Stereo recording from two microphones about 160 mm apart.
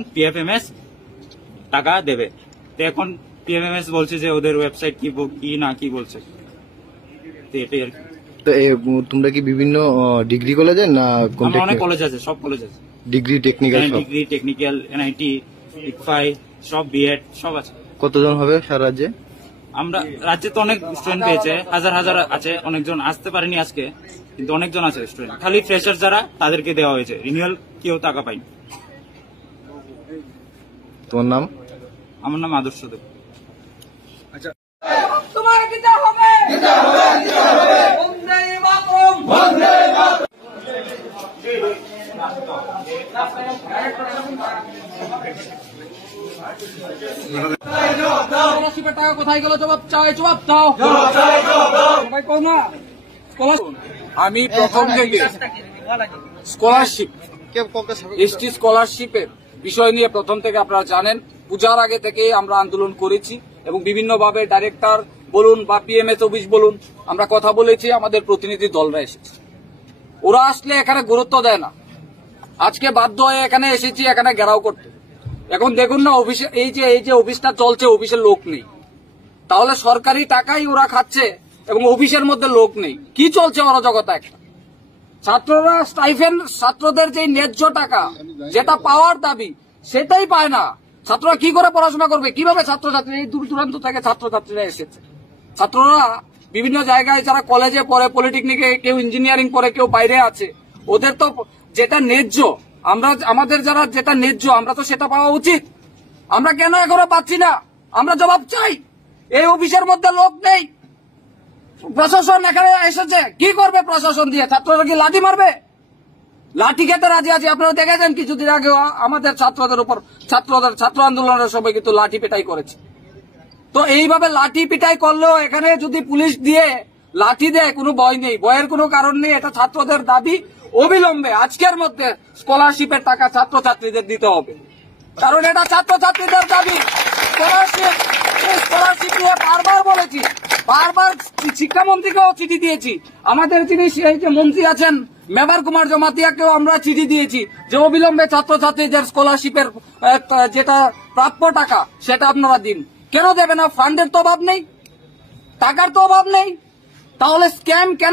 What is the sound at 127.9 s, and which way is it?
A man's voice, 35° left (ahead or behind).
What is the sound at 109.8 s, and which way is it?
A man's voice, 30° left (ahead or behind).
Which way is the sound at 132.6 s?
20° left (ahead or behind).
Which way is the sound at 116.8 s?
35° left (ahead or behind).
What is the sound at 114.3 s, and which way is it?
A man's voice, 35° left (ahead or behind).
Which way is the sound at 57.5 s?
Centre (ahead or behind).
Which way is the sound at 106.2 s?
35° left (ahead or behind).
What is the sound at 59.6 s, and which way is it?
A man's voice, 40° left (ahead or behind).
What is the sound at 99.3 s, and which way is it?
A man's voice, 35° left (ahead or behind).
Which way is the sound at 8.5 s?
25° right (ahead or behind).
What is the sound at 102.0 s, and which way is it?
A man's voice, 35° left (ahead or behind).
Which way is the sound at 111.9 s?
30° left (ahead or behind).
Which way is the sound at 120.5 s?
35° left (ahead or behind).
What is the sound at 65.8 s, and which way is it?
A man's voice, 45° left (ahead or behind).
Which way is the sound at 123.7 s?
35° left (ahead or behind).